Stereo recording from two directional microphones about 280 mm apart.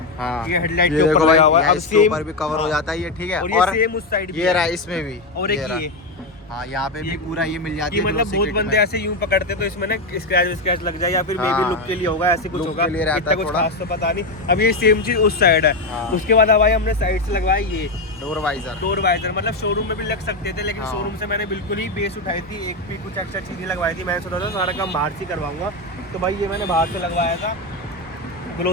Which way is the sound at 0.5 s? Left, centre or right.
Left.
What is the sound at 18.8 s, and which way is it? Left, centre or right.
Speech, left.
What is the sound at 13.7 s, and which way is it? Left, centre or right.
Speech, left.